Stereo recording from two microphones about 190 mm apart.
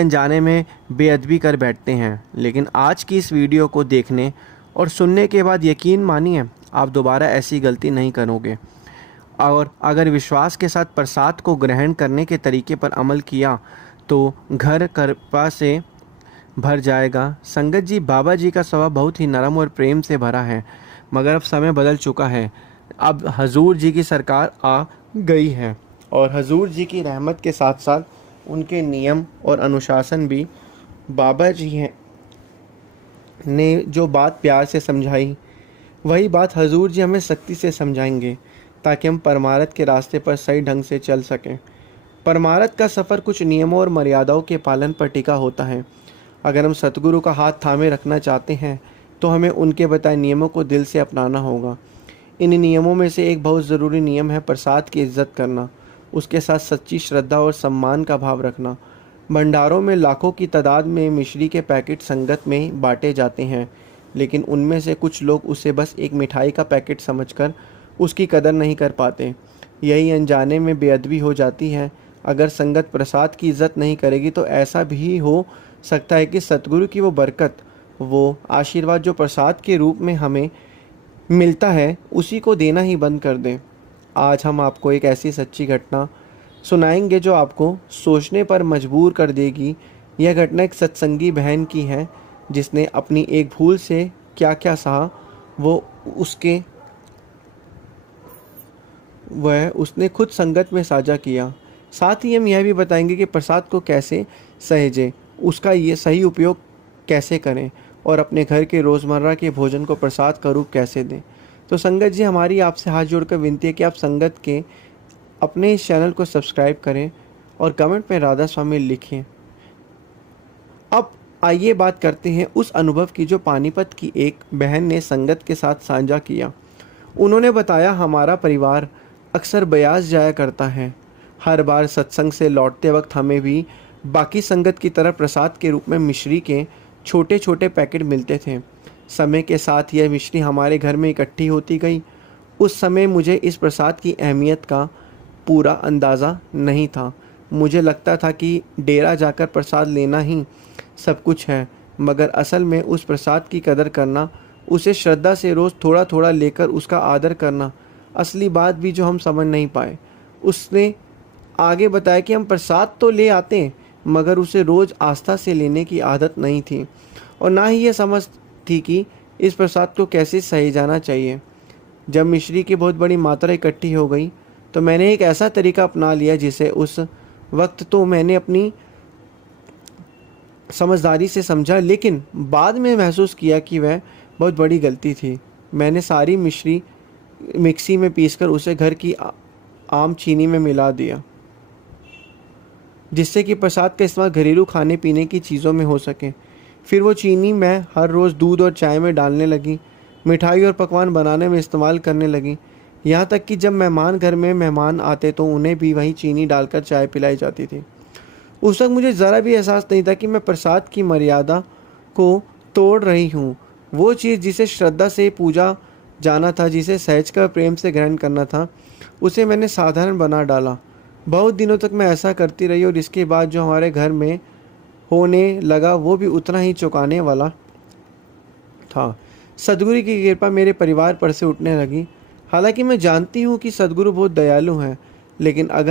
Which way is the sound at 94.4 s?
50° right (ahead or behind).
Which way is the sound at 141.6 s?
55° right (ahead or behind).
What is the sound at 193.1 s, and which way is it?
Speech, 50° right (ahead or behind).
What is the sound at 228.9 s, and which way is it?
Speech, 55° right (ahead or behind).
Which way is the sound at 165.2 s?
55° right (ahead or behind).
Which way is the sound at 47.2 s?
55° right (ahead or behind).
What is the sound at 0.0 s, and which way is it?
Speech, 60° right (ahead or behind).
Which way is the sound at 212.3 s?
55° right (ahead or behind).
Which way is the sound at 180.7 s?
50° right (ahead or behind).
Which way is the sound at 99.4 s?
50° right (ahead or behind).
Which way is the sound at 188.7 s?
50° right (ahead or behind).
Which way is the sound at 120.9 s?
55° right (ahead or behind).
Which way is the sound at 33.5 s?
60° right (ahead or behind).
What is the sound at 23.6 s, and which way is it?
Speech, 50° right (ahead or behind).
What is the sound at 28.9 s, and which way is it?
Speech, 60° right (ahead or behind).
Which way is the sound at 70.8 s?
50° right (ahead or behind).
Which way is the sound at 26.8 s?
30° right (ahead or behind).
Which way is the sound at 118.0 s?
50° right (ahead or behind).